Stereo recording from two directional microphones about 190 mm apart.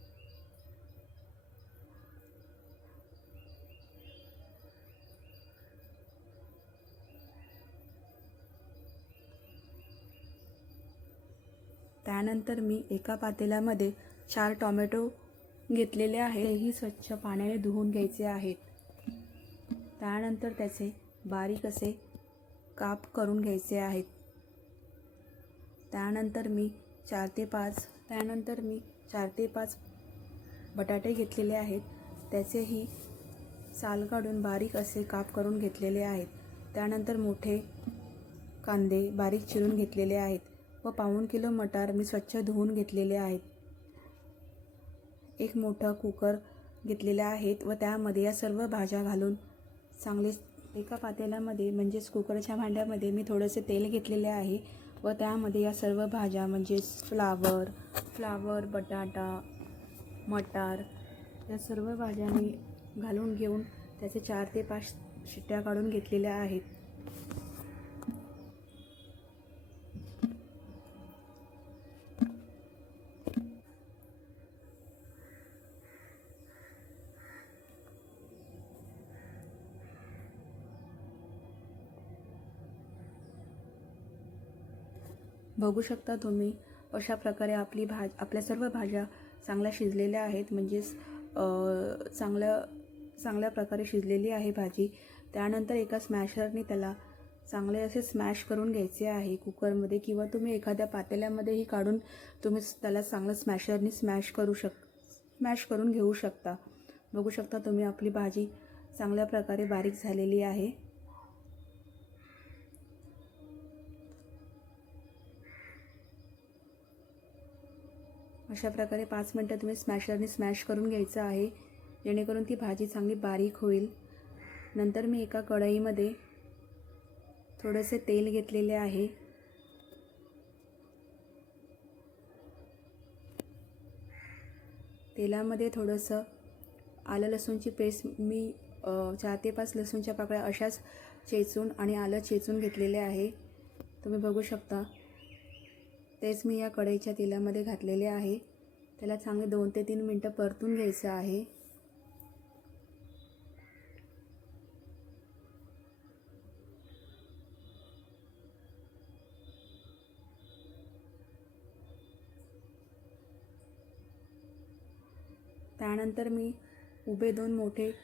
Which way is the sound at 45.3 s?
15° left (ahead or behind).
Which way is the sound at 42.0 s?
10° left (ahead or behind).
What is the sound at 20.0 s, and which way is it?
A woman's voice, 10° left (ahead or behind).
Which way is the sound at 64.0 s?
10° left (ahead or behind).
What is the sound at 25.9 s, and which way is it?
A woman's voice, 15° left (ahead or behind).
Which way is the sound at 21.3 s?
10° left (ahead or behind).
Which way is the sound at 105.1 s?
10° left (ahead or behind).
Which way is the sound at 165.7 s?
10° left (ahead or behind).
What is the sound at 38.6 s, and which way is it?
A woman's voice, 20° left (ahead or behind).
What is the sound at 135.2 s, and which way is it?
A woman's voice, 15° left (ahead or behind).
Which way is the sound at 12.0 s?
10° left (ahead or behind).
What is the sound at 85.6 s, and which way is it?
A woman's voice, 15° left (ahead or behind).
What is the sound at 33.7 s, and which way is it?
A woman's voice, 15° left (ahead or behind).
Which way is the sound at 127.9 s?
10° left (ahead or behind).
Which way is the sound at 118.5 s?
10° left (ahead or behind).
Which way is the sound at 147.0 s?
10° left (ahead or behind).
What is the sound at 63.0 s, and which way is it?
Music, 10° left (ahead or behind).